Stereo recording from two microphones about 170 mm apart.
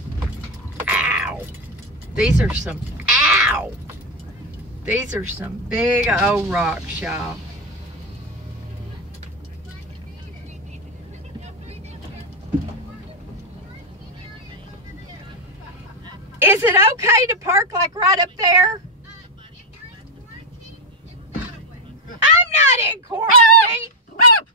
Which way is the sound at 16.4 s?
15° right (ahead or behind).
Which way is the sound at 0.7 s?
10° right (ahead or behind).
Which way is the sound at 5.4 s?
5° right (ahead or behind).